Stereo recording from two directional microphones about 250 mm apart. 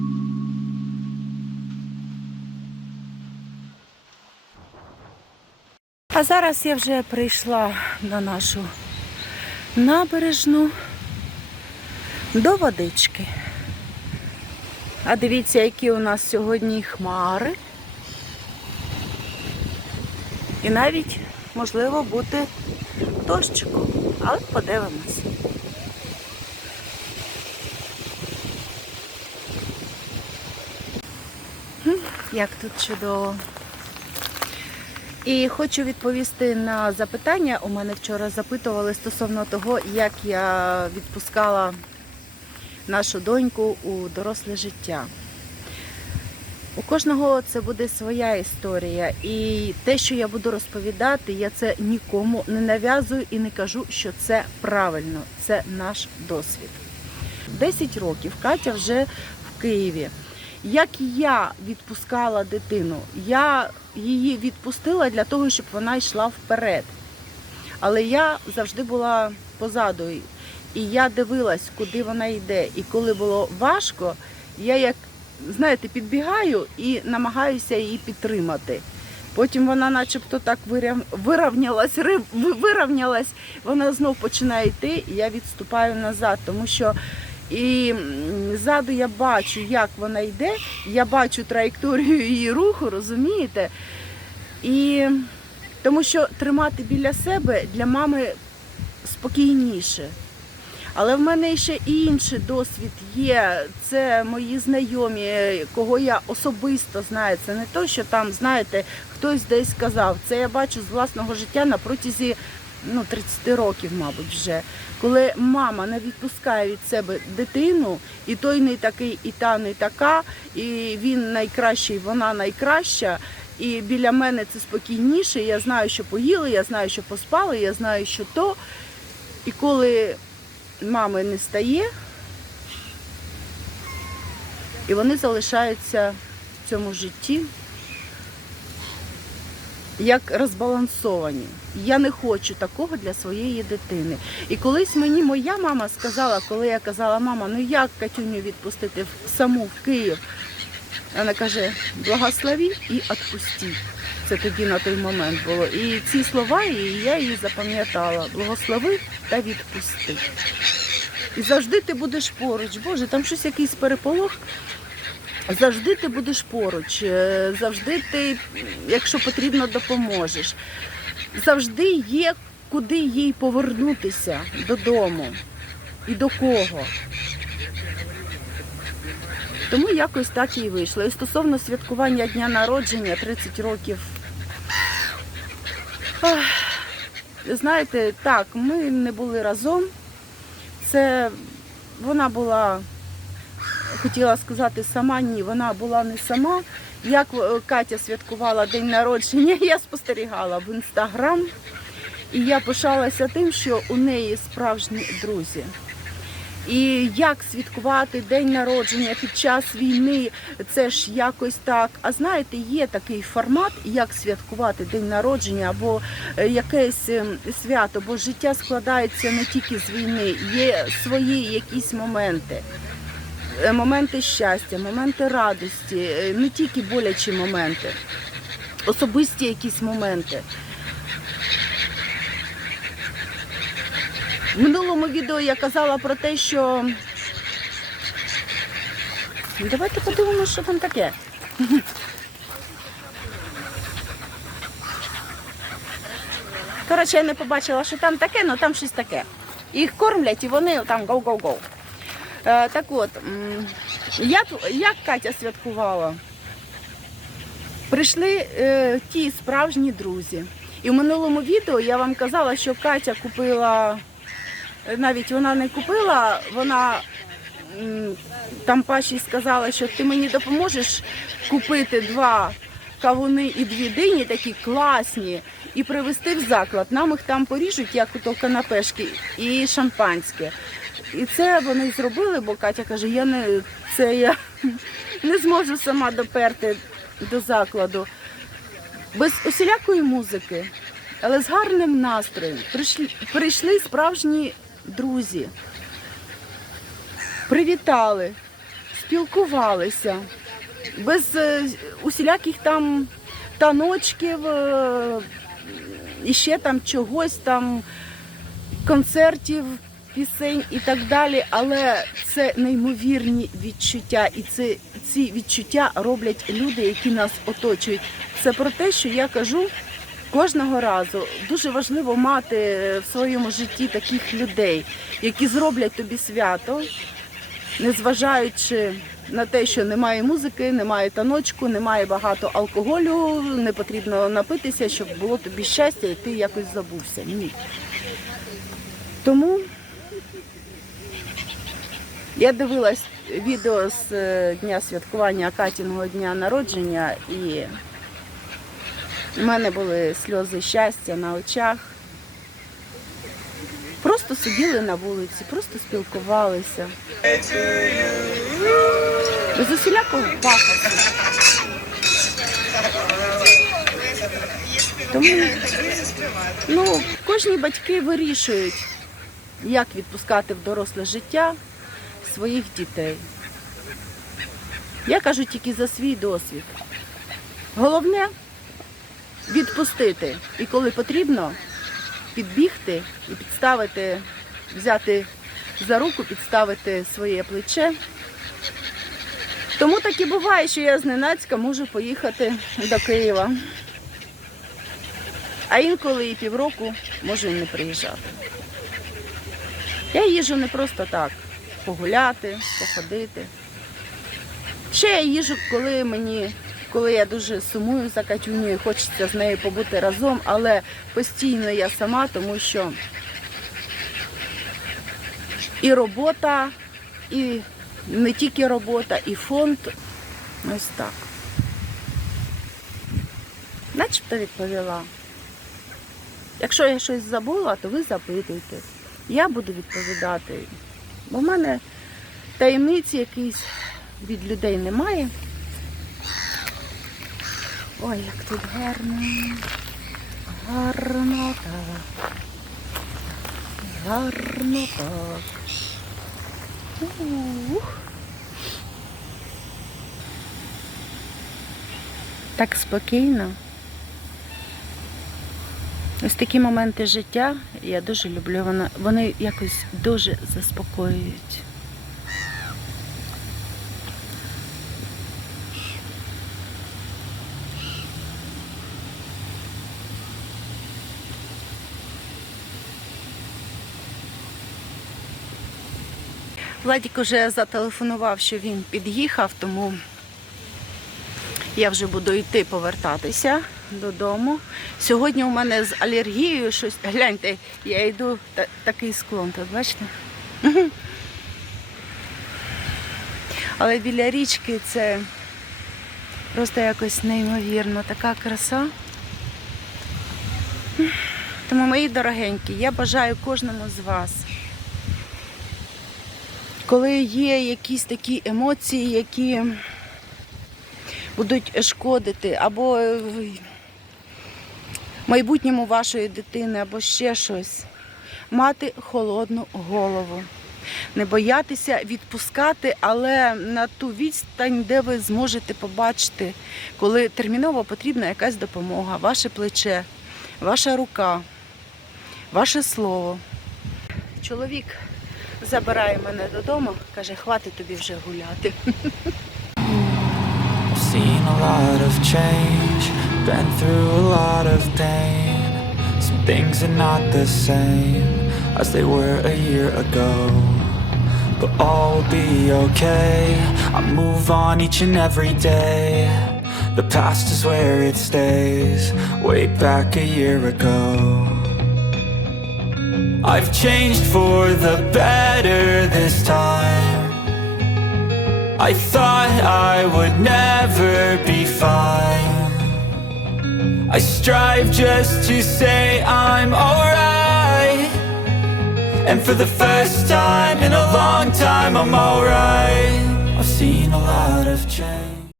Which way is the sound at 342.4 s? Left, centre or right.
Centre.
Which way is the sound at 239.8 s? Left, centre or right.
Centre.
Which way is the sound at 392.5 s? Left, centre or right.
Left.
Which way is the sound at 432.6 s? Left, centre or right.
Centre.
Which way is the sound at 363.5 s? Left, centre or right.
Left.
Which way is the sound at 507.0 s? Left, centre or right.
Centre.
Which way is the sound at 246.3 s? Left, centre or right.
Centre.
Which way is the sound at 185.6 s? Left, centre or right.
Left.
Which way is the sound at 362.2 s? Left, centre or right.
Left.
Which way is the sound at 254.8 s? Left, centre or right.
Centre.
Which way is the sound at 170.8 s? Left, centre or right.
Left.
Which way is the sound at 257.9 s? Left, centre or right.
Centre.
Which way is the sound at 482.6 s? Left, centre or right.
Centre.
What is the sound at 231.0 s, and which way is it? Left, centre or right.
Goose, left.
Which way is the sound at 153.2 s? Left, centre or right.
Left.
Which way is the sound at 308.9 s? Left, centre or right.
Centre.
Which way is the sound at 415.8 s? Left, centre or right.
Centre.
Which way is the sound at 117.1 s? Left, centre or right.
Centre.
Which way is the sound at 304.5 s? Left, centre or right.
Centre.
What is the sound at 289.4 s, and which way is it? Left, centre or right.
Speech, centre.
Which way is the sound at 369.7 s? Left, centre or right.
Centre.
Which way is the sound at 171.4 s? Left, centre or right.
Centre.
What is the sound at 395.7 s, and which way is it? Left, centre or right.
Speech, centre.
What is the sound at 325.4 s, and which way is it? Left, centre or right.
Speech, centre.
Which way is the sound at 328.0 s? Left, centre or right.
Centre.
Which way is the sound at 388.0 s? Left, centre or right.
Left.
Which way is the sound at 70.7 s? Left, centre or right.
Centre.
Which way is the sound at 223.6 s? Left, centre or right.
Centre.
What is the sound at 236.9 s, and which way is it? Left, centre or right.
Bird, left.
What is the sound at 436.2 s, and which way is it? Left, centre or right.
Crow, left.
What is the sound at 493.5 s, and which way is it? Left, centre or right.
Speech, centre.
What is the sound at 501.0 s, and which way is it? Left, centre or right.
Speech, centre.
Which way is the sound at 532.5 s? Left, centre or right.
Centre.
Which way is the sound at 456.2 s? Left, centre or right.
Centre.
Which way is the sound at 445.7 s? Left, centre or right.
Right.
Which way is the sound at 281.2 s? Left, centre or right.
Centre.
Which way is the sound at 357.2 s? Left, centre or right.
Centre.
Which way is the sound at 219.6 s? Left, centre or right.
Left.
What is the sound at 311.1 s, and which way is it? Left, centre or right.
Speech, centre.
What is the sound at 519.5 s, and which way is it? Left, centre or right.
Speech, centre.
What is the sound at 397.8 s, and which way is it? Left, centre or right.
Speech, centre.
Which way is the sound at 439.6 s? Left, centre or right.
Centre.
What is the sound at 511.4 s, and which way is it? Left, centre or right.
Speech, centre.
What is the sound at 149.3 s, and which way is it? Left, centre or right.
Speech, centre.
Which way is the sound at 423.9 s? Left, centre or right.
Centre.